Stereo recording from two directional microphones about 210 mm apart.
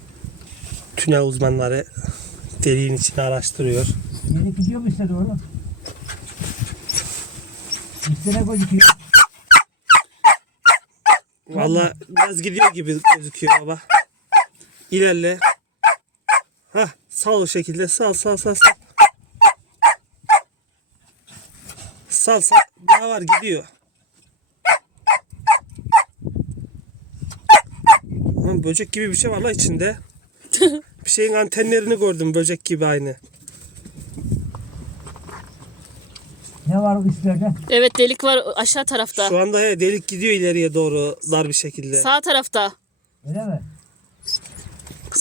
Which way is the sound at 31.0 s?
45° right (ahead or behind).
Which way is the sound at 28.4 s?
55° right (ahead or behind).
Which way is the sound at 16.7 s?
60° right (ahead or behind).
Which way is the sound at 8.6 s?
40° left (ahead or behind).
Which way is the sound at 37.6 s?
20° right (ahead or behind).